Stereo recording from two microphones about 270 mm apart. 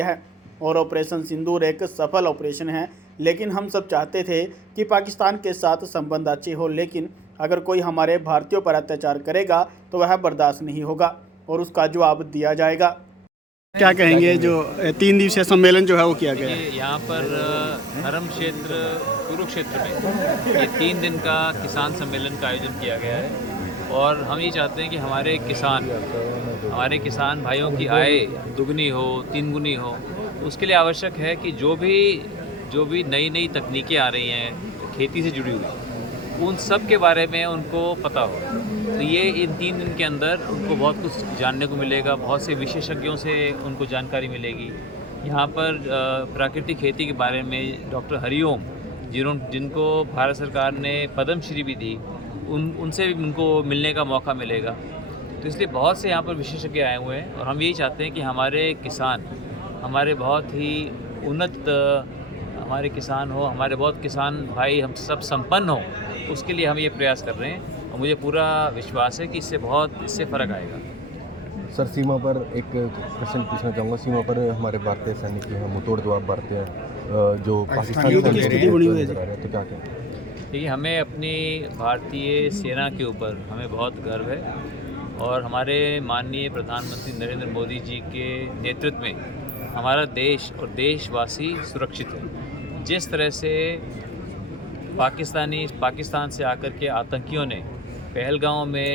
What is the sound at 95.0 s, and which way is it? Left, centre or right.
Speech, centre.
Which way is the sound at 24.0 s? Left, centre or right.
Centre.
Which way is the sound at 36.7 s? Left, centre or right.
Centre.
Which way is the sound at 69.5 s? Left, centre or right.
Centre.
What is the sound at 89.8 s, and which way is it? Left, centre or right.
Speech, centre.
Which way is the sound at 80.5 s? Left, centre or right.
Centre.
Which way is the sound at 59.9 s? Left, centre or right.
Centre.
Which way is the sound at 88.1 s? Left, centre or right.
Centre.